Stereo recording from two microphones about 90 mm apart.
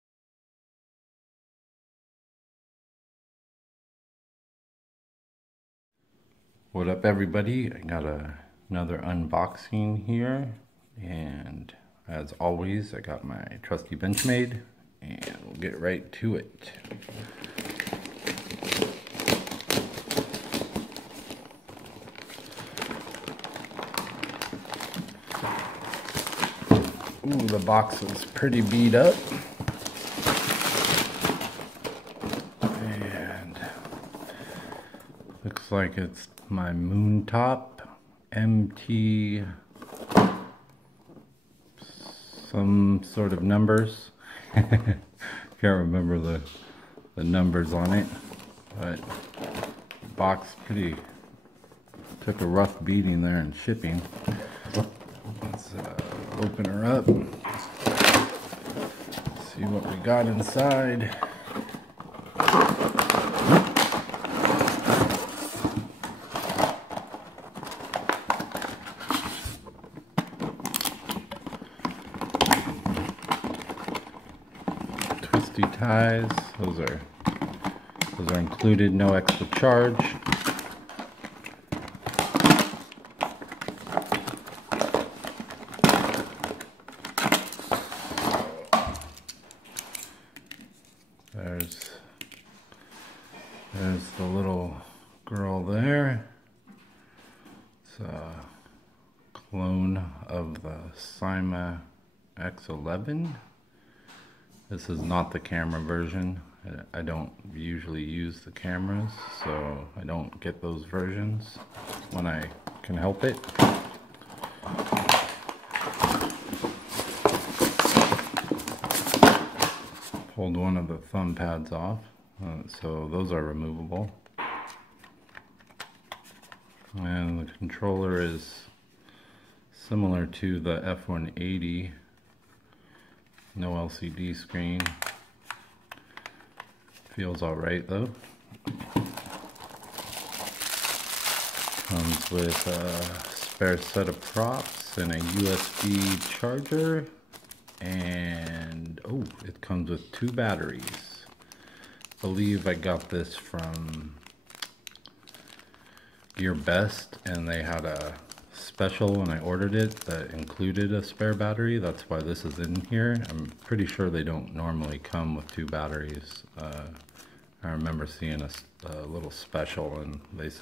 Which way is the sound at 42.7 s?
25° left (ahead or behind).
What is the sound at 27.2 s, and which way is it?
Speech, 25° left (ahead or behind).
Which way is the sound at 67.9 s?
25° right (ahead or behind).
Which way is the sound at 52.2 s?
35° left (ahead or behind).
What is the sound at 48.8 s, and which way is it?
Speech, 10° left (ahead or behind).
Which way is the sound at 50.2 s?
10° left (ahead or behind).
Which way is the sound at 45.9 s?
Centre (ahead or behind).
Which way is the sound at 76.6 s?
5° right (ahead or behind).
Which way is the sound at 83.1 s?
5° right (ahead or behind).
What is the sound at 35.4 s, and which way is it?
Speech, 15° left (ahead or behind).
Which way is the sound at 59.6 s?
Centre (ahead or behind).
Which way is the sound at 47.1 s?
10° left (ahead or behind).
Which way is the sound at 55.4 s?
5° right (ahead or behind).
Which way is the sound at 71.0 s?
5° left (ahead or behind).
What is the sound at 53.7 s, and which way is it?
Speech, 25° left (ahead or behind).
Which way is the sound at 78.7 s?
5° left (ahead or behind).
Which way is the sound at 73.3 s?
10° right (ahead or behind).